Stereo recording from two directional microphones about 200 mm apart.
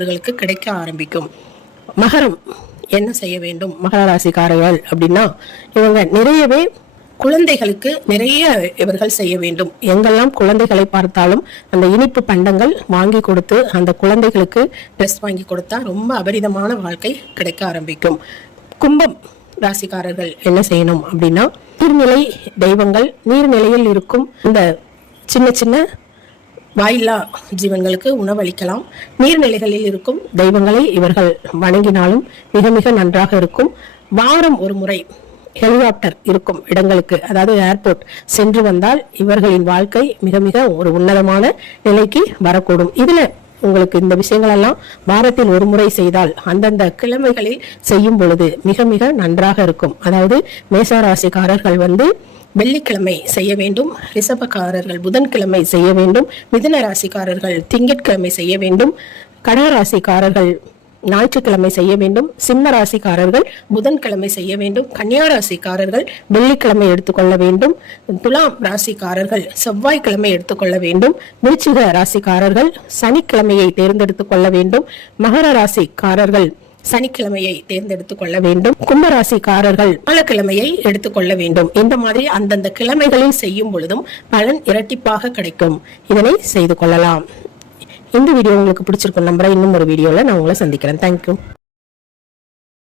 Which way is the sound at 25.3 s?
55° left (ahead or behind).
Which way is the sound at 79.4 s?
50° left (ahead or behind).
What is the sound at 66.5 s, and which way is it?
Speech, 45° left (ahead or behind).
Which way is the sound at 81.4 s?
45° left (ahead or behind).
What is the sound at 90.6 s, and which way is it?
A woman's voice, 50° left (ahead or behind).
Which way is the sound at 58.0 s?
45° left (ahead or behind).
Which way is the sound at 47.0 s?
50° left (ahead or behind).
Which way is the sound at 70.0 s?
45° left (ahead or behind).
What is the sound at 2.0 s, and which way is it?
A woman's voice, 45° left (ahead or behind).